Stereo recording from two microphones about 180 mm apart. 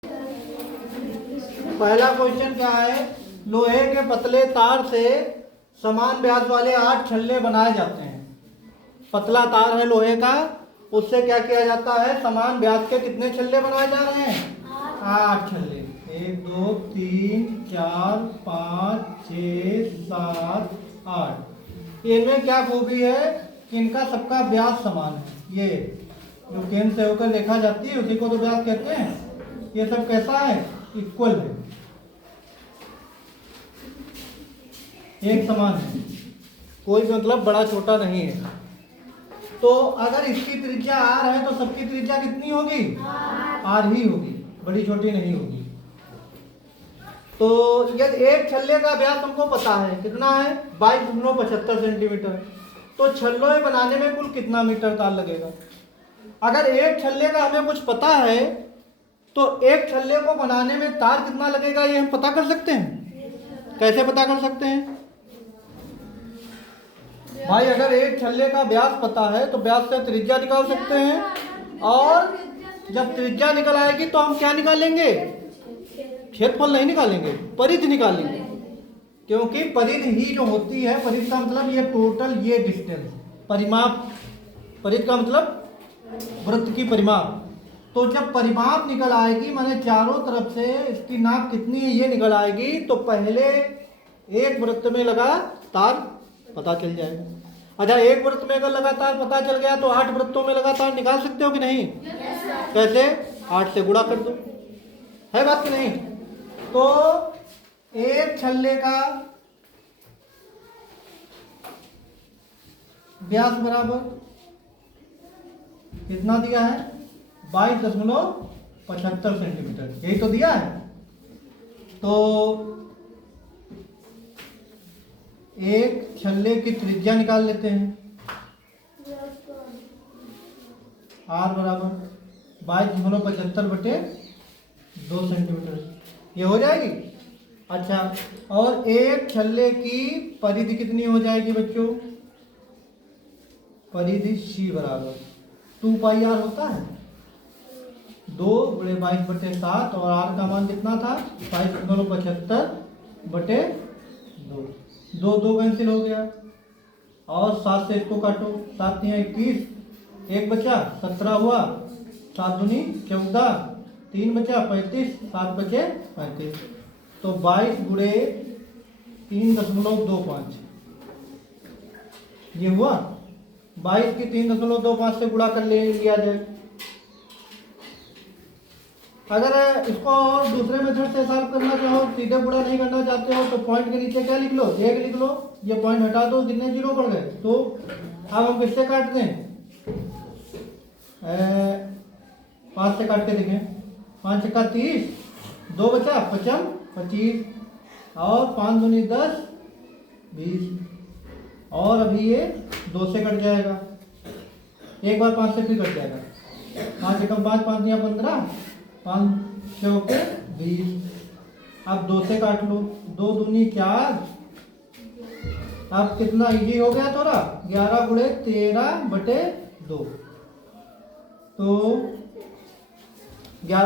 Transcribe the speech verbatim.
पहला क्वेश्चन क्या है, लोहे के पतले तार से समान व्यास वाले आठ छल्ले बनाए जाते हैं। पतला तार है लोहे का, उससे क्या किया जाता है, समान व्यास के कितने छल्ले बनाए जा रहे हैं, आठ छल्ले। एक दो तीन चार पाँच छः सात आठ। इनमें क्या खूबी है कि इनका सबका व्यास समान है। ये जो केंद्र से होकर देखा जाती है उसी को तो व्यास कहते हैं। ये सब कैसा है, इक्वल है, एक समान है, कोई मतलब बड़ा छोटा नहीं है। तो अगर इसकी त्रिज्या आर है तो सबकी त्रिज्या कितनी होगी, आर ही होगी, बड़ी छोटी नहीं होगी। तो यदि एक छल्ले का व्यास हमको पता है कितना है, बाईस गुना पचहत्तर सेंटीमीटर, तो छल्लों बनाने में कुल कितना मीटर तार लगेगा। अगर एक छल्ले का हमें कुछ पता है तो एक छल्ले को बनाने में तार कितना लगेगा ये हम पता कर सकते हैं। कैसे पता कर सकते हैं भाई, अगर एक छल्ले का व्यास पता है तो व्यास से त्रिज्या निकाल सकते हैं, और जब त्रिज्या निकल आएगी तो हम क्या निकालेंगे, क्षेत्रफल नहीं निकालेंगे, परिधि निकालेंगे। क्योंकि परिधि ही जो होती है, परिधि का मतलब ये टोटल ये डिस्टेंस, परिमाप, परिधि का मतलब वृत्त की परिमाप। तो जब परिमाप निकल आएगी, माने चारों तरफ से इसकी नाप कितनी है ये निकल आएगी, तो पहले एक वृत्त में लगा तार पता चल जाएगा। अच्छा, एक वृत्त में अगर लगातार पता चल गया तो आठ वृत्तों में लगातार निकाल सकते हो कि नहीं। yes, कैसे, आठ से गुणा कर दो, है बात कि नहीं। तो एक छल्ले का व्यास बराबर कितना दिया है, बाईस दशमलव पचहत्तर सेंटीमीटर, यही तो दिया है। तो एक छल्ले की त्रिज्या निकाल लेते हैं, आर बराबर बाईस दशमलव पचहत्तर बटे दो सेंटीमीटर, ये हो जाएगी। अच्छा, और एक छल्ले की परिधि कितनी हो जाएगी बच्चों, परिधि सी बराबर टू पाई आर होता है, दो बड़े बाईस बटे सात, और आर का मान कितना था, बाईस दशमलव पचहत्तर बटे दो, दो दो कैंसिल हो गया, और सात से इसको काटो, सात नहीं इक्कीस, एक बचा सत्रह हुआ, सात दूनी चौदह, तीन बचा पैंतीस, सात बचे पैंतीस, तो बाईस गुड़े तीन दशमलव दो पाँच, ये हुआ। बाईस की तीन दशमलव दो पाँच से गुणा कर ले लिया जाए। अगर इसको और दूसरे मेथड से सॉल्व करना चाहो, सीधे गुणा नहीं करना चाहते हो, तो पॉइंट के नीचे क्या लिख लो, एक लिख लो, ये पॉइंट हटा दो, कितने जीरो पड़ गए। तो अब हम किससे काटते हैं, पाँच से काट के देखें, पाँच का तीस, दो बचा पचम पच्चीस, और पाँच दूनी दस बीस, और अभी ये दो से कट जाएगा, एक बार पाँच से फिर कट जाएगा, पाँच एकम पाँच, पाँच दिया पंद्रह, पाँच चौके बीस, अब दो से काट लो, दो दूनी चार, अब कितना इजी हो गया थोड़ा, ग्यारह गुणे तेरह बटे दो, तो ग्यारह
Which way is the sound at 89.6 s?
25° left (ahead or behind).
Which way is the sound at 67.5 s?
20° left (ahead or behind).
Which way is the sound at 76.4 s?
35° left (ahead or behind).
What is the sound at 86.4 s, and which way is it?
Speech, 30° left (ahead or behind).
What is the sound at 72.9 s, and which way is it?
Speech, 30° left (ahead or behind).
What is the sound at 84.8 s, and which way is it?
Speech, 30° left (ahead or behind).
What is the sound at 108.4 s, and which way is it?
Speech, 20° left (ahead or behind).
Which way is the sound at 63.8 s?
40° left (ahead or behind).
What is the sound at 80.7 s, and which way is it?
Speech, 25° left (ahead or behind).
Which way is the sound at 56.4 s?
25° left (ahead or behind).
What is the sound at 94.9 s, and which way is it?
Speech, 30° left (ahead or behind).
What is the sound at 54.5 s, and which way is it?
Speech, 25° left (ahead or behind).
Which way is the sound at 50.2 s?
25° left (ahead or behind).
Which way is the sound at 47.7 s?
25° left (ahead or behind).